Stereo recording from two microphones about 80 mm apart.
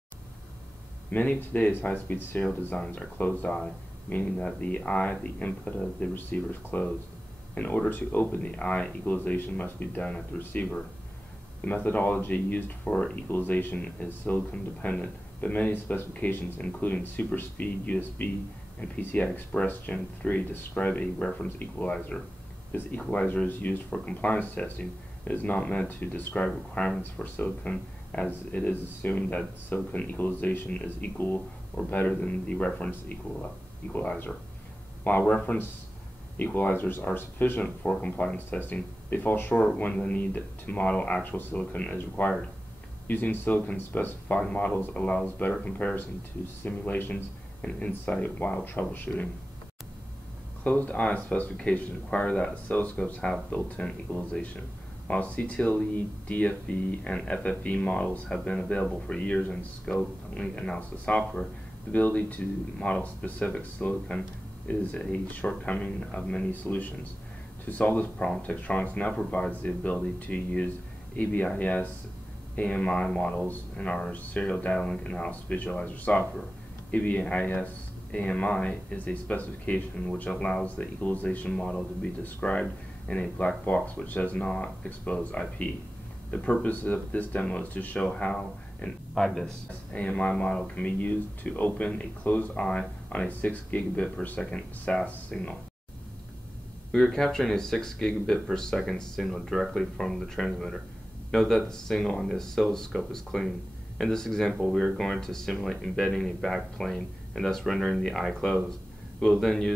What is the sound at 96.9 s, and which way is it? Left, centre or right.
Speech, centre.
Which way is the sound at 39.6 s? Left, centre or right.
Centre.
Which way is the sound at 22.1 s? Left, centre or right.
Centre.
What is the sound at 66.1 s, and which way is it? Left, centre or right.
Speech, centre.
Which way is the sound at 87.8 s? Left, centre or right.
Centre.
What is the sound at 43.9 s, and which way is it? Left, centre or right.
Speech, left.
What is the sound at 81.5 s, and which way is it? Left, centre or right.
Speech, centre.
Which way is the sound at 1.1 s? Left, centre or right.
Left.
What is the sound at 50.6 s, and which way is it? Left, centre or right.
Speech, centre.